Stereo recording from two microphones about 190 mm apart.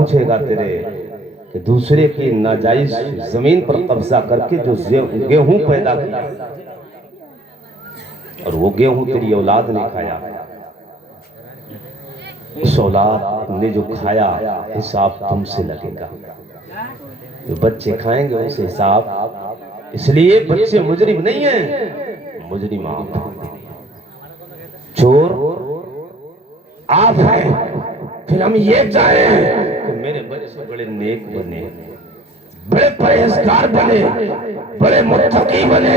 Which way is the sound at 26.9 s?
35° right (ahead or behind).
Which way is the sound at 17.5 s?
35° right (ahead or behind).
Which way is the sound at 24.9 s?
35° right (ahead or behind).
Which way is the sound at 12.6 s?
35° right (ahead or behind).